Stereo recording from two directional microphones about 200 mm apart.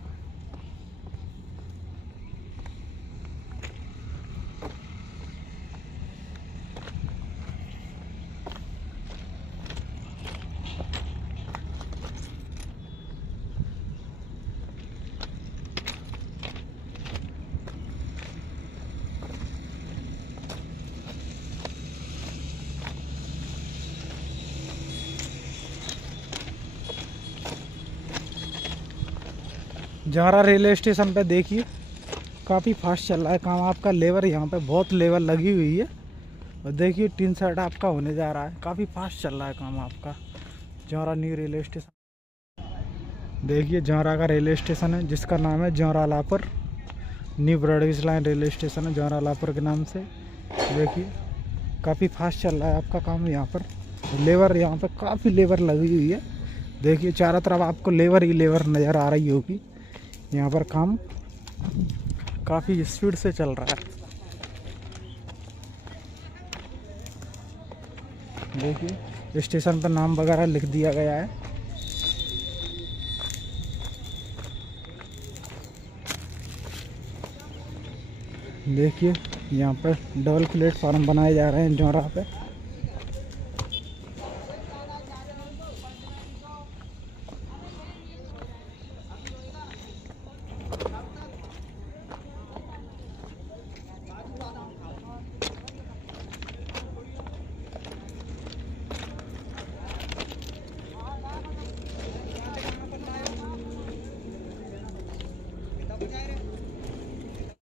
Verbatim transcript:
जहारा railway station पे देखिए काफ़ी फास्ट चल रहा है काम। आपका लेबर यहाँ पे बहुत लेबर लगी हुई है और देखिए टीन सेट आपका होने जा रहा है। काफ़ी फास्ट चल रहा है काम आपका जहारा न्यू रेलवे स्टेशन। देखिए जहारा का रेलवे स्टेशन है जिसका नाम है जहारा लापर। New broad gauge line railway station है जहारा लापर के नाम से। देखिए काफ़ी फास्ट चल रहा है आपका काम यहाँ पर। लेबर यहाँ पर काफ़ी लेबर लगी हुई है। देखिए चारों तरफ आपको लेबर ही लेबर नज़र आ रही होगी। यहाँ पर काम काफ़ी स्पीड से चल रहा है। देखिए स्टेशन पर नाम वगैरह लिख दिया गया है। देखिए यहाँ पर डबल प्लेटफॉर्म बनाए जा रहे हैं जौरा पे।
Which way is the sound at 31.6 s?
10° right (ahead or behind).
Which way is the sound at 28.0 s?
5° right (ahead or behind).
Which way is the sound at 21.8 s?
50° right (ahead or behind).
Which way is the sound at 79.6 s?
20° right (ahead or behind).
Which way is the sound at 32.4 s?
20° right (ahead or behind).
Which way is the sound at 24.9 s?
60° right (ahead or behind).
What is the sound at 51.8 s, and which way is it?
Speech, 10° right (ahead or behind).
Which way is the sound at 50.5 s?
20° right (ahead or behind).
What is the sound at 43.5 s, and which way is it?
Speech, centre (ahead or behind).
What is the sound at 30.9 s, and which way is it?
Speech, 15° right (ahead or behind).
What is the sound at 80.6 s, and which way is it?
Speech, 30° right (ahead or behind).